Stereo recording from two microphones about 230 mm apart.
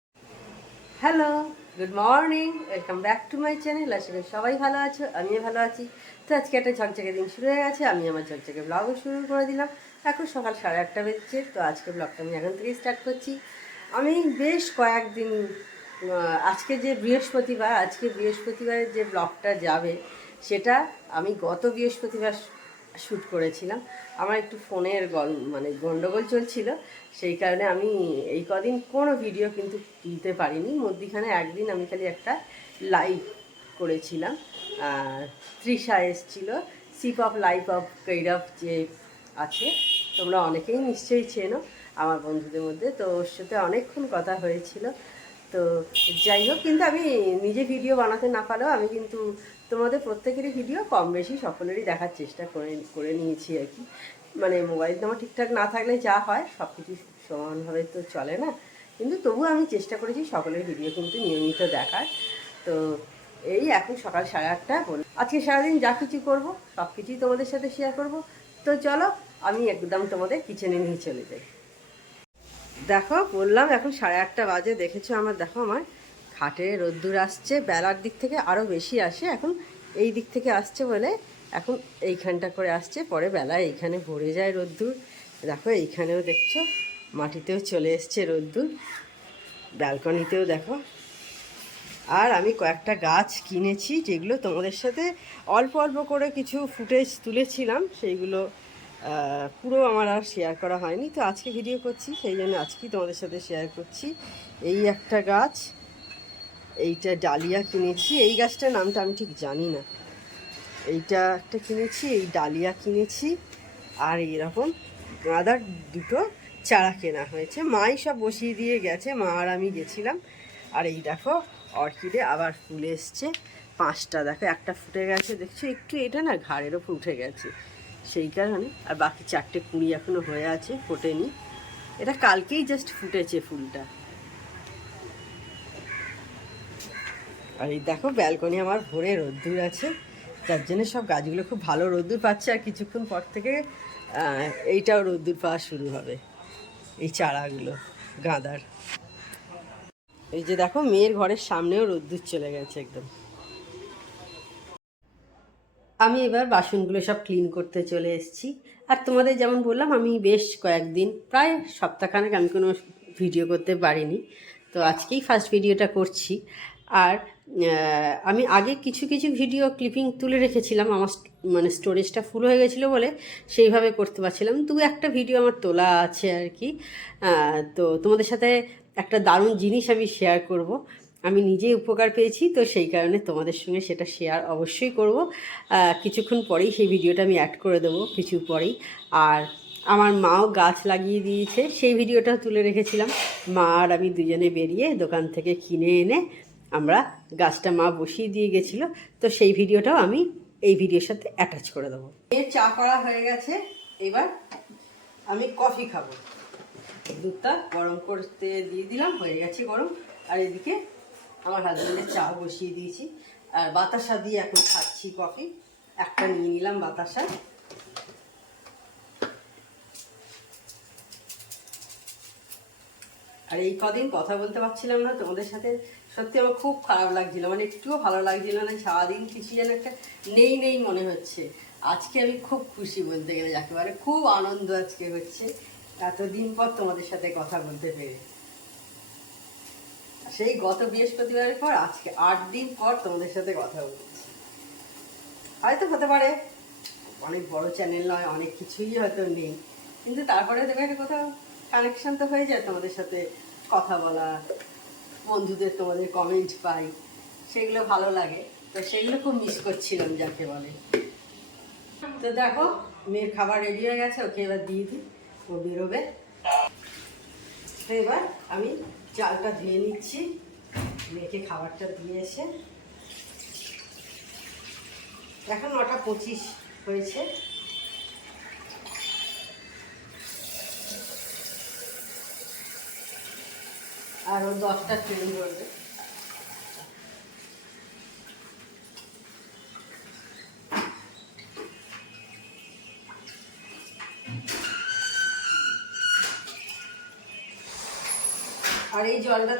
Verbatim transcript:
Hello, good morning, welcome back to my channel. আশা করি সবাই ভালো আছো, আমিও ভালো আছি। তো আজকে একটা ঝকঝকে দিন শুরু হয়ে গেছে, আমি আমার ঝকঝকে ব্লগও শুরু করে দিলাম। এখন সকাল সাড়ে আটটা বেজেছে। তো আজকে ব্লগটা আমি এখন থেকেই স্টার্ট করছি। আমি বেশ কয়েকদিন, আজকে যে বৃহস্পতিবার, আজকে বৃহস্পতিবারের যে ব্লগটা যাবে সেটা আমি গত বৃহস্পতিবার শ্যুট করেছিলাম। আমার একটু ফোনের গল মানে গণ্ডগোল চলছিল, সেই কারণে আমি এই কদিন কোনো ভিডিও কিন্তু তুলতে পারিনি। মধ্যিখানে একদিন আমি খালি একটা লাইভ করেছিলাম, তৃষা এসছিল, sheep of life of Kairav যে আছে, তোমরা অনেকেই নিশ্চয়ই চেনো আমার বন্ধুদের মধ্যে। তো ওর সাথে অনেকক্ষণ কথা হয়েছিল। তো যাই হোক, কিন্তু আমি নিজে ভিডিও বানাতে না পারলেও আমি কিন্তু তোমাদের প্রত্যেকেরই ভিডিও কম বেশি সকলেরই দেখার চেষ্টা করে করে নিয়েছি আর কি। মানে মোবাইল তো আমার ঠিকঠাক না থাকলে যা হয়, সব কিছু সমানভাবে তো চলে না, কিন্তু তবুও আমি চেষ্টা করেছি সকলের ভিডিও কিন্তু নিয়মিত দেখার। তো এই এখন সকাল সাড়ে আটটা বলি, আজকে সারাদিন যা কিছু করবো সব কিছুই তোমাদের সাথে শেয়ার করব। তো চলো আমি একদম তোমাদের কিচেনে নিয়ে চলে যাই। দেখো বললাম এখন সাড়ে আটটা বাজে, দেখেছো আমার, দেখো আমার খাটে রোদ্দুর আসছে, বেলার দিক থেকে আরও বেশি আসে, এখন এই দিক থেকে আসছে বলে এখন এইখানটা করে আসছে, পরে বেলায় এইখানে ভরে যায় রোদ্দুর। দেখো এইখানেও দেখছো মাটিতেও চলে এসছে রোদ্দুর, ব্যালকনিতেও দেখো। আর আমি কয়েকটা গাছ কিনেছি, যেগুলো তোমাদের সাথে অল্প অল্প করে কিছু ফুটেজ তুলেছিলাম, সেইগুলো পুরো আমার আর শেয়ার করা হয়নি। তো আজকে ভিডিও করছি, সেই জন্য আজকেই তোমাদের সাথে শেয়ার করছি। এই একটা গাছ, এইটা ডালিয়া কিনেছি, এই গাছটার নামটা আমি ঠিক জানি না। এইটা একটা কিনেছি, এই ডালিয়া কিনেছি, আর এরকম গাঁদার দুটো চারা কেনা হয়েছে। মাই সব বসিয়ে দিয়ে গেছে, মা আর আমি গেছিলাম। আর এই দেখো অর্কিডে আবার ফুল এসছে পাঁচটা, দেখো একটা ফুটে গেছে, দেখছো একটু, এটা না ঘাড়ের ওপর উঠে গেছে সেই কারণে, আর বাকি চারটে কুঁড়ি এখনও হয়ে আছে, ফোটেনি। এটা কালকেই জাস্ট ফুটেছে ফুলটা। আর এই দেখো ব্যালকনি আমার ভরে রোদ্দুর আছে, যার জন্য সব গাছগুলো খুব ভালো রোদ্দুর পাচ্ছে। আর কিছুক্ষণ পর থেকে এইটাও রোদ্দুর পাওয়া শুরু হবে, এই চারাগুলো গাঁদার। এই যে দেখো মেয়ের ঘরের সামনেও রোদ্দুর চলে গেছে একদম। আমি এবার বাসনগুলো সব ক্লিন করতে চলে এসেছি। আর তোমাদের যেমন বললাম, আমি বেশ কয়েকদিন, প্রায় সপ্তাহখানেক আমি কোনো ভিডিও করতে পারিনি। তো আজকেই ফার্স্ট ভিডিওটা করছি। আর আমি আগে কিছু কিছু ভিডিও ক্লিপিং তুলে রেখেছিলাম, আমার মানে স্টোরেজটা ফুল হয়ে গেছিলো বলে সেইভাবে করতে পারছিলাম। দু একটা ভিডিও আমার তোলা আছে আর কি। তো তোমাদের সাথে একটা দারুণ জিনিস আমি শেয়ার করব, আমি নিজেই উপকার পেয়েছি, তো সেই কারণে তোমাদের সঙ্গে সেটা শেয়ার অবশ্যই করব। কিছুক্ষণ পরেই সেই ভিডিওটা আমি অ্যাড করে দেবো, কিছু পরেই। আর আমার মাও গাছ লাগিয়ে দিয়েছে, সেই ভিডিওটাও তুলে রেখেছিলাম। মা আর আমি দুজনে বেরিয়ে দোকান থেকে কিনে এনে আমরা গাছটা মা বসিয়ে দিয়ে গেছিলো, তো সেই ভিডিওটাও আমি এই ভিডিওর সাথে অ্যাটাচ করে দেবো। এর চা করা হয়ে গেছে, এবার আমি কফি খাবো। দুধটা গরম করতে দিয়ে দিলাম, হয়ে গেছে গরম। আর এদিকে আমার হাজব্যান্ডের চা বসিয়ে দিয়েছি, আর বাতাসা দিয়ে এখন খাচ্ছি কফি। একটা নিয়ে নিলাম বাতাসা। আর এই কদিন কথা বলতে পারছিলাম না তোমাদের সাথে, সত্যি আমার খুব খারাপ লাগছিল, মানে একটুও ভালো লাগছিল না। সারাদিন কিছু যেন একটা নেই নেই মনে হচ্ছে। আজকে আমি খুব খুশি বলতে গেলে, একেবারে খুব আনন্দ আজকে হচ্ছে, এতদিন পর তোমাদের সাথে কথা বলতে পেরে। সেই গত বৃহস্পতিবারের পর আজকে আট দিন পর তোমাদের সাথে কথা বলছি। হয়তো হতে পারে অনেক বড় চ্যানেল নয়, অনেক কিছুই হয়তো নেই, কিন্তু তারপরে দেখো একটা কোথাও কানেকশান তো হয়ে যায়, তোমাদের সাথে কথা বলা, বন্ধুদের তোমাদের কমেন্ট পাই, সেগুলো ভালো লাগে। তো সেগুলো খুব মিস করছিলাম যাকে বলে। তো দেখো মেয়ের খাবার রেডি হয়ে গেছে, ওকে এবার দিয়ে দিই, ও বেরোবে। তো এবার আমি চালটা ধুয়ে নিচ্ছি, মেয়েকে খাবারটা দিয়ে এসে। এখন নটা পঁচিশ হয়েছে। আর ও দশটা ট্রেন ধরবে। আর এই জলটা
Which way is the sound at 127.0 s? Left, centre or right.
Left.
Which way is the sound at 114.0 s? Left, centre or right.
Centre.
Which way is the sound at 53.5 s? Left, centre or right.
Centre.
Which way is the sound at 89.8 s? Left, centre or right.
Centre.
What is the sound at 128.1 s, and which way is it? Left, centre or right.
A woman's voice, centre.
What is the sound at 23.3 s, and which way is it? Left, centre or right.
A woman's voice, centre.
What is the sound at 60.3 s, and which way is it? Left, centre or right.
A woman's voice, centre.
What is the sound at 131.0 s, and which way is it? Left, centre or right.
A woman's voice, centre.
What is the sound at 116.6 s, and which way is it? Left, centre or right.
A woman's voice, centre.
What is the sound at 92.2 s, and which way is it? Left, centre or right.
Speech, centre.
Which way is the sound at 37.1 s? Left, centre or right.
Centre.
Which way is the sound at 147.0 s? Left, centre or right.
Centre.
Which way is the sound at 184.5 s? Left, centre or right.
Centre.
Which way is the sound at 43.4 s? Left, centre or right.
Centre.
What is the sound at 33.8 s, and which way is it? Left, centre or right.
Speech, centre.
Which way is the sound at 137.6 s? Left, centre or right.
Centre.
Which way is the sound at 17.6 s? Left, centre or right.
Centre.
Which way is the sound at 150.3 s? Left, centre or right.
Centre.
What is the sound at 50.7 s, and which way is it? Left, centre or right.
Speech, centre.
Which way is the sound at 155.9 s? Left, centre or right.
Centre.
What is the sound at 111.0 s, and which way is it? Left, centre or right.
Speech, centre.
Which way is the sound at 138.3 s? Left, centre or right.
Centre.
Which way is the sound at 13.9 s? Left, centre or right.
Centre.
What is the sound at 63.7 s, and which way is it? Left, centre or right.
A woman's voice, centre.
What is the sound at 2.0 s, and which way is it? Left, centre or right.
A woman's voice, centre.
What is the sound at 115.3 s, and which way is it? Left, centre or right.
A woman's voice, centre.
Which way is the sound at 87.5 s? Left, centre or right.
Centre.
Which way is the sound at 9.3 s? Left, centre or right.
Centre.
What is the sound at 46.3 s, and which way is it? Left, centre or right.
A woman's voice, centre.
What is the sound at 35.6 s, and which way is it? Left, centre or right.
A woman's voice, centre.